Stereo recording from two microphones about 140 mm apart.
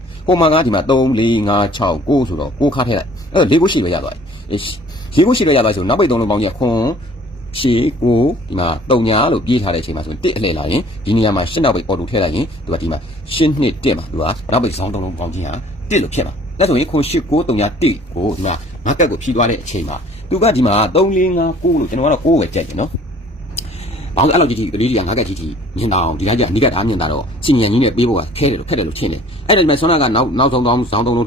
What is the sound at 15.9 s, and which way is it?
A man's voice, 55° left (ahead or behind).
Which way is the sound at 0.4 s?
40° left (ahead or behind).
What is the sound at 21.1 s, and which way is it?
A man's voice, 75° left (ahead or behind).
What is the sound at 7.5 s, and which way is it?
Speech, 40° left (ahead or behind).